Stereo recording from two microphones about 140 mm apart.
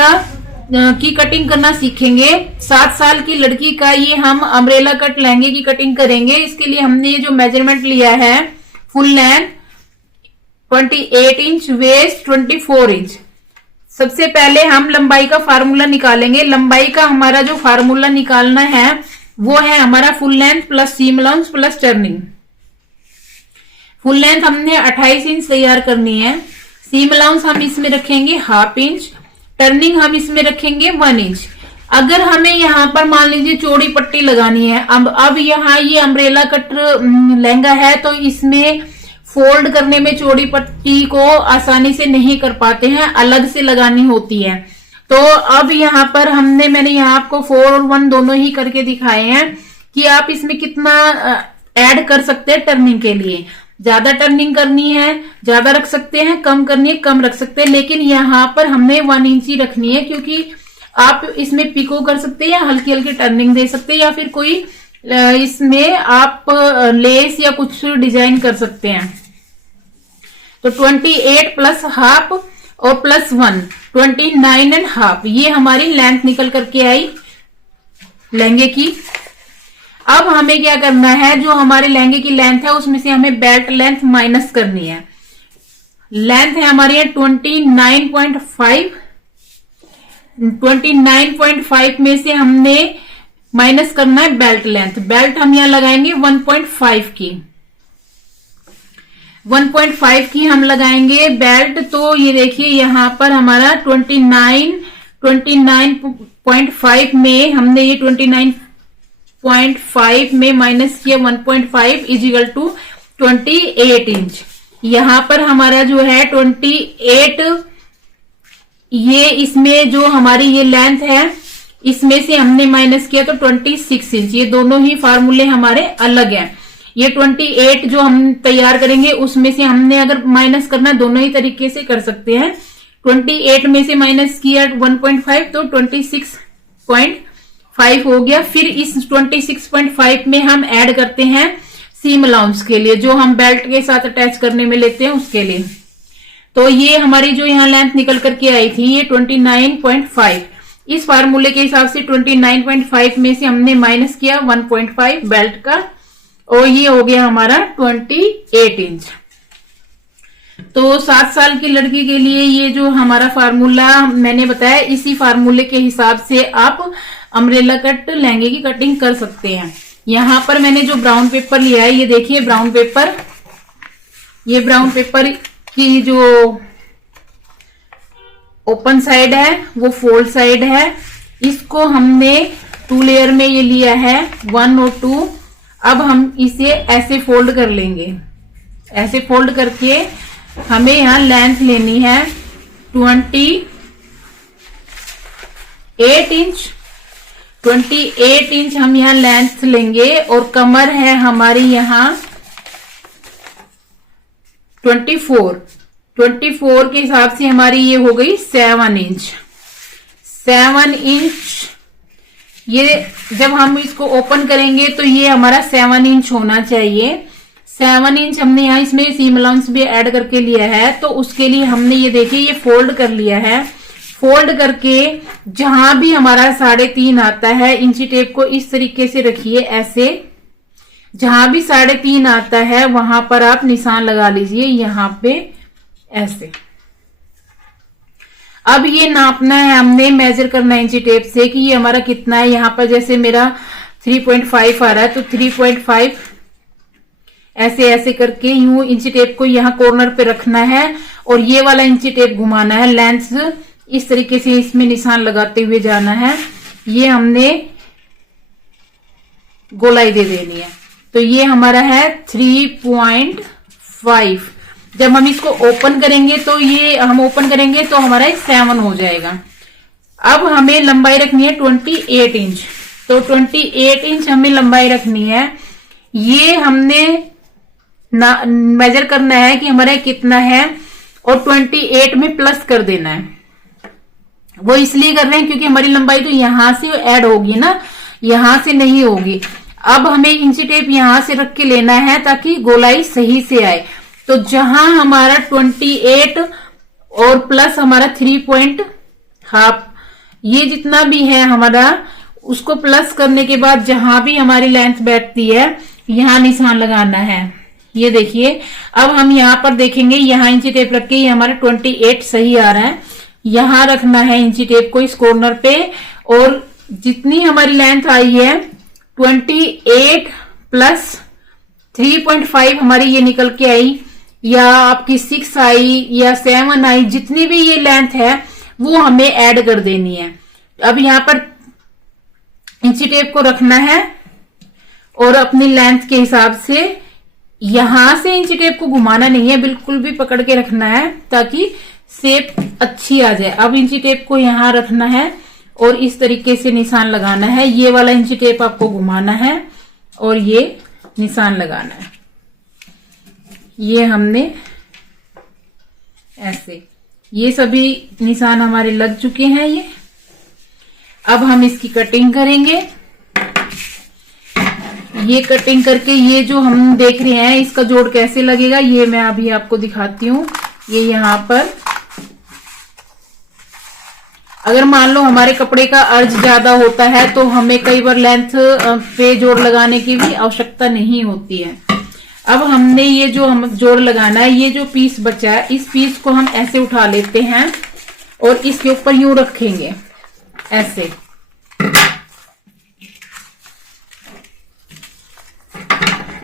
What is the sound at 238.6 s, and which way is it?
A man's voice, 20° right (ahead or behind).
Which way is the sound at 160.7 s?
35° right (ahead or behind).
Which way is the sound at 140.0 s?
35° right (ahead or behind).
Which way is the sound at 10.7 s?
30° right (ahead or behind).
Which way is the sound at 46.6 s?
30° right (ahead or behind).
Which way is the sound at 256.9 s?
25° right (ahead or behind).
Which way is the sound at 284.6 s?
25° right (ahead or behind).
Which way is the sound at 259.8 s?
20° right (ahead or behind).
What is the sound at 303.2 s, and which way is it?
A woman's voice, 30° right (ahead or behind).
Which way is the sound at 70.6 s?
30° right (ahead or behind).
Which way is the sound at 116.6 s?
40° right (ahead or behind).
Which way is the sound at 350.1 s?
40° right (ahead or behind).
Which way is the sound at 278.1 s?
15° right (ahead or behind).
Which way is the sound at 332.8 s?
30° right (ahead or behind).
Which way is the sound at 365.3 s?
30° right (ahead or behind).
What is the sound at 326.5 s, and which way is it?
A woman's voice, 25° right (ahead or behind).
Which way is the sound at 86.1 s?
35° right (ahead or behind).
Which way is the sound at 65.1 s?
25° right (ahead or behind).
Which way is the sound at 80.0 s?
30° right (ahead or behind).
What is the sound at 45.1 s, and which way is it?
Speech, 25° right (ahead or behind).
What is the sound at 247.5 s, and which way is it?
A man's voice, 25° right (ahead or behind).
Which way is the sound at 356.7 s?
30° right (ahead or behind).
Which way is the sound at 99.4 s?
30° right (ahead or behind).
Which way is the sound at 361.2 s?
35° right (ahead or behind).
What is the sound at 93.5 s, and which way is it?
Speech, 40° right (ahead or behind).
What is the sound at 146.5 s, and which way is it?
A woman's voice, 45° right (ahead or behind).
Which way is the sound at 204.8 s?
35° right (ahead or behind).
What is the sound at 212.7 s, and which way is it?
A woman's voice, 25° right (ahead or behind).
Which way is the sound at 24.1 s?
40° right (ahead or behind).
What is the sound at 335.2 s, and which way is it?
A woman's voice, 25° right (ahead or behind).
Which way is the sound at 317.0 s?
35° right (ahead or behind).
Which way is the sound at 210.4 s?
25° right (ahead or behind).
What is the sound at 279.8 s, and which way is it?
A woman's voice, 15° right (ahead or behind).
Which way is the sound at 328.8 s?
35° right (ahead or behind).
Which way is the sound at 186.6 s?
30° right (ahead or behind).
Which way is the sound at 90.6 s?
40° right (ahead or behind).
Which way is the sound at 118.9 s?
40° right (ahead or behind).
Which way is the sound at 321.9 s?
20° right (ahead or behind).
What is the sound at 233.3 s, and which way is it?
A man's voice, 25° right (ahead or behind).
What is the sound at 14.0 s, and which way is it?
A woman's voice, 20° right (ahead or behind).